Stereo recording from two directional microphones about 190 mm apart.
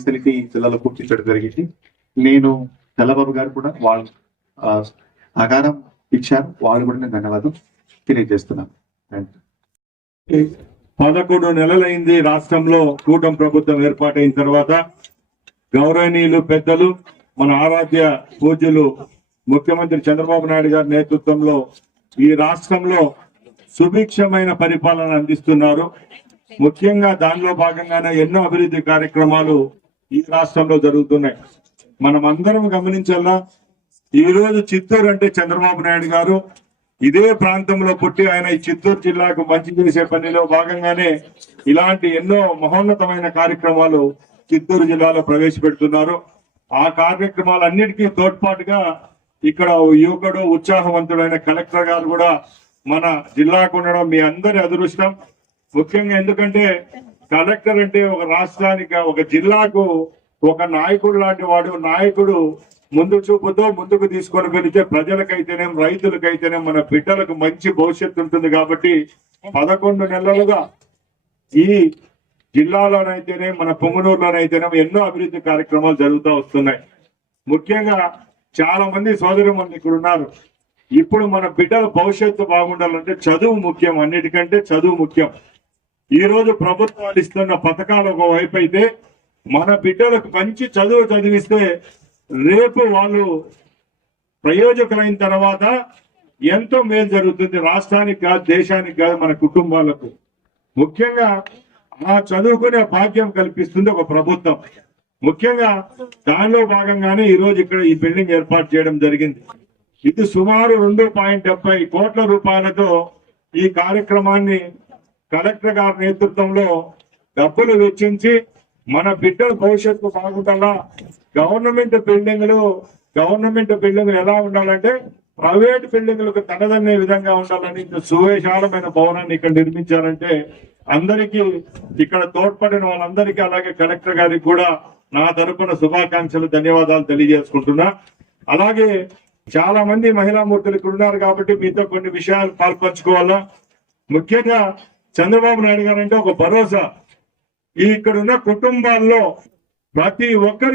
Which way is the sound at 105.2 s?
55° left (ahead or behind).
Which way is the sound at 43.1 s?
55° left (ahead or behind).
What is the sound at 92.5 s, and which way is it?
Speech, 55° left (ahead or behind).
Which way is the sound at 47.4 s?
60° left (ahead or behind).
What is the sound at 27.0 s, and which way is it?
Speech, 55° left (ahead or behind).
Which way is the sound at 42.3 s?
55° left (ahead or behind).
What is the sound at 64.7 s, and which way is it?
A man's voice, 55° left (ahead or behind).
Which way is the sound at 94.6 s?
60° left (ahead or behind).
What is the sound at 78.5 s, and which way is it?
A man's voice, 60° left (ahead or behind).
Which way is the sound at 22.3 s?
55° left (ahead or behind).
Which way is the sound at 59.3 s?
55° left (ahead or behind).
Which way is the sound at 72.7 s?
55° left (ahead or behind).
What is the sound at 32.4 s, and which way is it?
Speech, 55° left (ahead or behind).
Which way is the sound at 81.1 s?
60° left (ahead or behind).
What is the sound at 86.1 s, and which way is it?
Speech, 55° left (ahead or behind).